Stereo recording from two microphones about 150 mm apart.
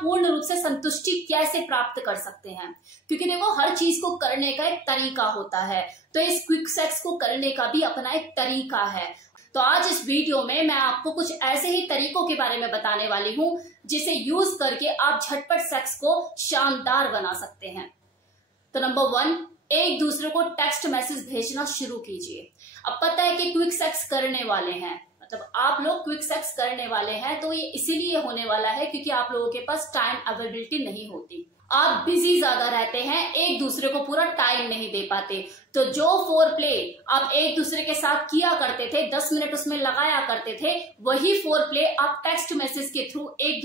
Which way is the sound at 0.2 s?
20° left (ahead or behind).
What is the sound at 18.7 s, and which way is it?
A woman's voice, 20° left (ahead or behind).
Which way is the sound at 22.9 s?
20° left (ahead or behind).